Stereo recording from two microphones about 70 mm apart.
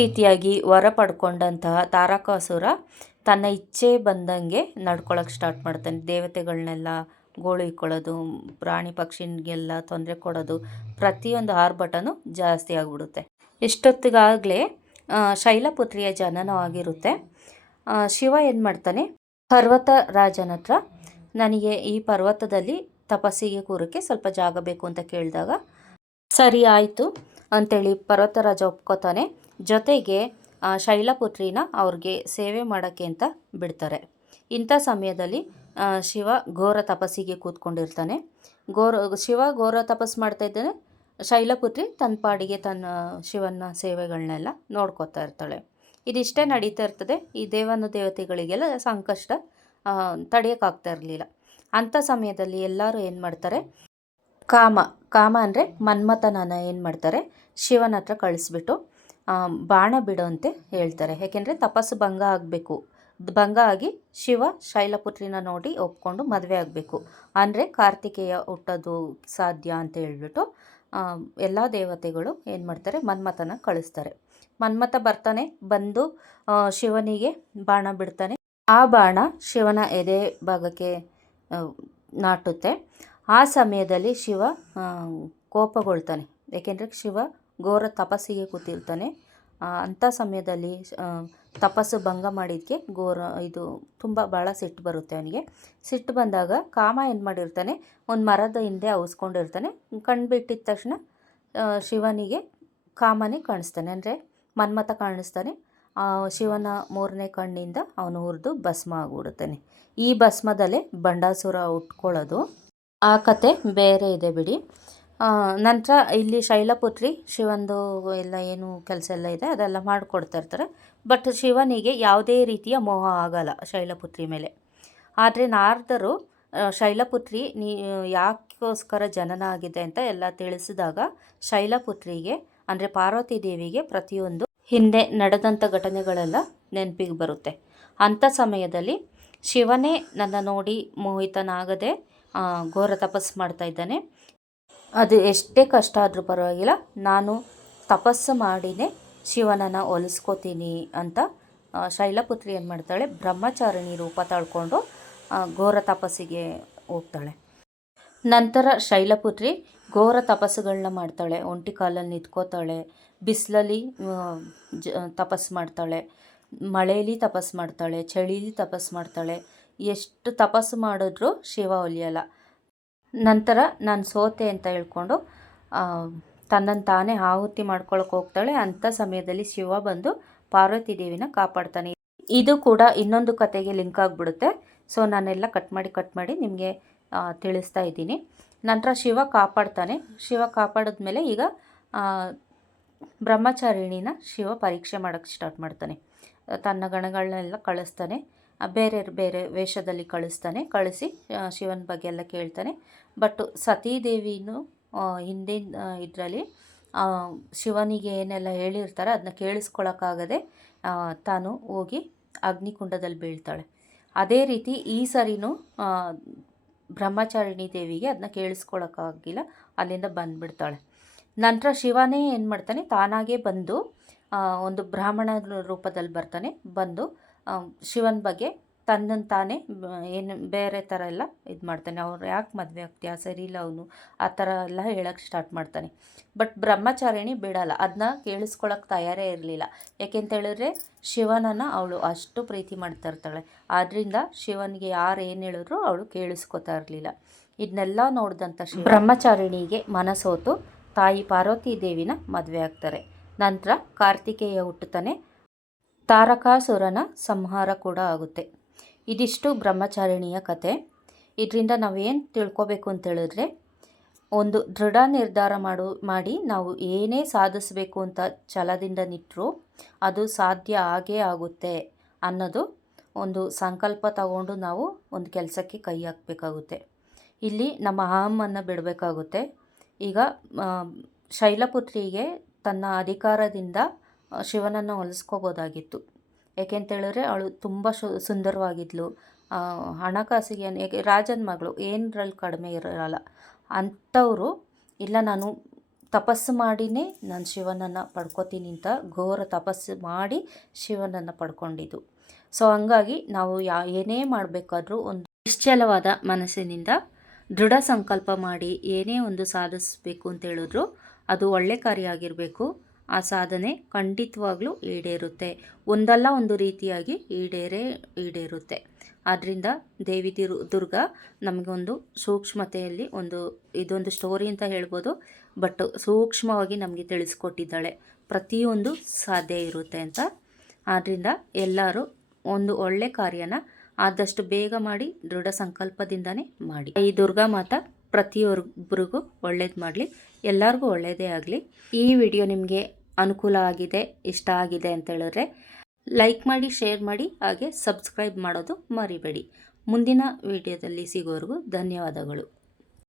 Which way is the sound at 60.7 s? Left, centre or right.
Left.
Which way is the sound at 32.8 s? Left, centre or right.
Left.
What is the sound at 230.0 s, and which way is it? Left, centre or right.
Speech, right.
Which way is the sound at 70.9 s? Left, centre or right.
Left.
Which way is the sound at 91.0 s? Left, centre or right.
Left.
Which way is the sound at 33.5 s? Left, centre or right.
Left.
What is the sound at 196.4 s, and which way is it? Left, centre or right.
A woman's voice, right.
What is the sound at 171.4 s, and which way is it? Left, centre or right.
A woman's voice, right.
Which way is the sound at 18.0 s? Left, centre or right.
Left.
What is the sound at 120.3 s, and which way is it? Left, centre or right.
Speech, left.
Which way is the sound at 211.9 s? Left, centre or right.
Right.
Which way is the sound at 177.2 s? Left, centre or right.
Left.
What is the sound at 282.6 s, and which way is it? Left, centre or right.
A woman's voice, right.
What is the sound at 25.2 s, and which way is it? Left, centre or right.
Speech, left.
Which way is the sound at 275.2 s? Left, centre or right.
Right.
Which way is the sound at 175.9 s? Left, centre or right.
Left.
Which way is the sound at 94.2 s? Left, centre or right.
Left.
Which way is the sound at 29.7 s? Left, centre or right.
Left.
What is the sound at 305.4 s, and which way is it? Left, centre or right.
A woman's voice, left.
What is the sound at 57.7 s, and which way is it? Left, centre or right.
A woman's voice, left.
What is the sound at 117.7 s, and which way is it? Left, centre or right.
Speech, left.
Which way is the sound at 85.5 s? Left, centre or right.
Left.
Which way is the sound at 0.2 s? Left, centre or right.
Centre.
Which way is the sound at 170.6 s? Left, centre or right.
Centre.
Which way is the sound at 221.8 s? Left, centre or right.
Right.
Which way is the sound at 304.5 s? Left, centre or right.
Right.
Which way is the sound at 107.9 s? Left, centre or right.
Left.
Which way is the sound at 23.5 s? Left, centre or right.
Left.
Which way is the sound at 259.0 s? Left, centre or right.
Right.